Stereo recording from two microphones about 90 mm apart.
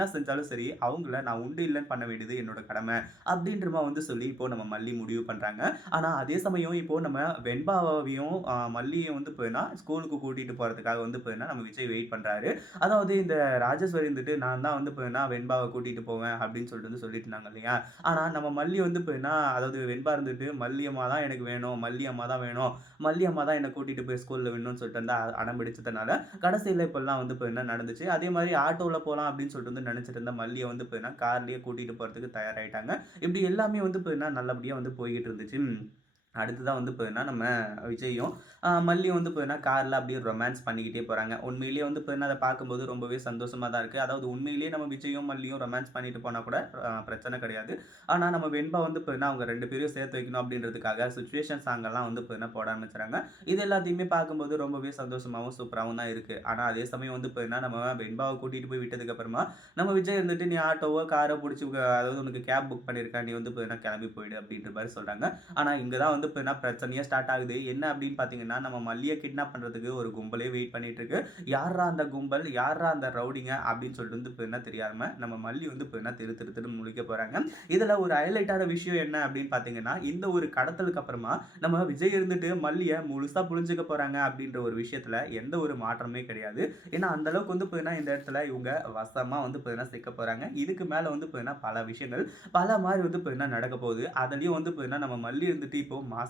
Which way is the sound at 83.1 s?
60° right (ahead or behind).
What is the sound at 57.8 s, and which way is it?
Speech, 50° right (ahead or behind).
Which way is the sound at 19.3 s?
55° right (ahead or behind).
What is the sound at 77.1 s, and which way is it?
Speech, 40° right (ahead or behind).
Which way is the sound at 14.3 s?
40° right (ahead or behind).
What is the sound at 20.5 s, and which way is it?
Speech, 50° right (ahead or behind).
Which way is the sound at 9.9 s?
35° right (ahead or behind).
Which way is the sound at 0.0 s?
50° right (ahead or behind).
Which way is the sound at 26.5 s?
60° right (ahead or behind).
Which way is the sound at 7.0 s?
50° right (ahead or behind).